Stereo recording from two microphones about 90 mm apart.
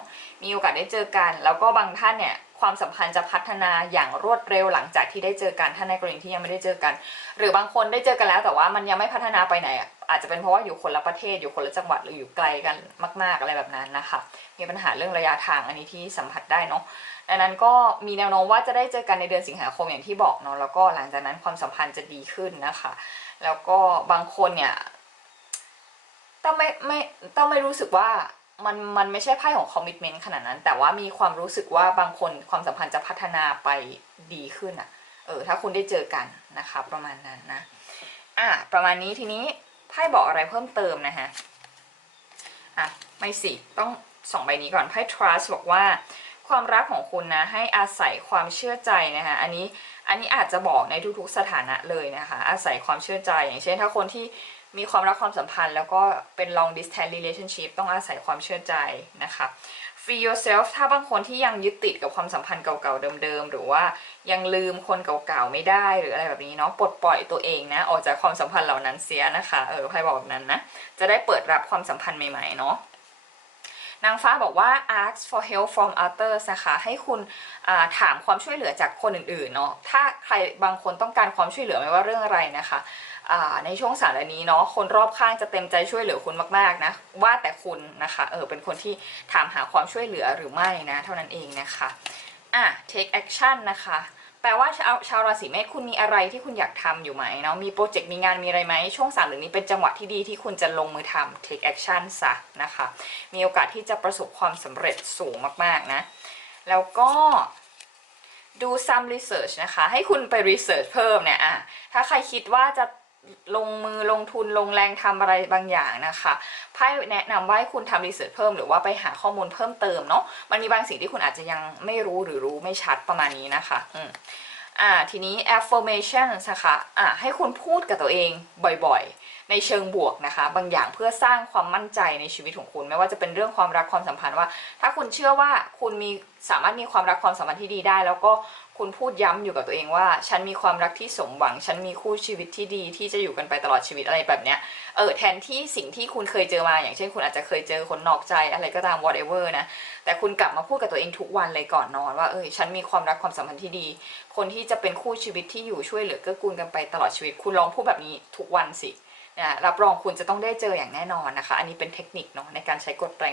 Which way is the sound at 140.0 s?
30° right (ahead or behind).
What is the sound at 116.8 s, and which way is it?
Speech, 25° right (ahead or behind).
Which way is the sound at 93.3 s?
25° right (ahead or behind).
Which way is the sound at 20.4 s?
40° right (ahead or behind).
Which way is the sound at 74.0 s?
20° right (ahead or behind).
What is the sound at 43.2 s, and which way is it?
Speech, 20° right (ahead or behind).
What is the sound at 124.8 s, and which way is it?
Speech, 25° right (ahead or behind).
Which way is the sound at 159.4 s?
25° right (ahead or behind).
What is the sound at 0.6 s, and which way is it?
A woman's voice, 25° right (ahead or behind).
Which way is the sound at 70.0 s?
25° right (ahead or behind).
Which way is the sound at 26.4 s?
25° right (ahead or behind).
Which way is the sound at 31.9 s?
35° right (ahead or behind).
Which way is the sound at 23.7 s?
25° right (ahead or behind).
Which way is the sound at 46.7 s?
30° right (ahead or behind).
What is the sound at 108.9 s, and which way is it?
A woman's voice, 30° right (ahead or behind).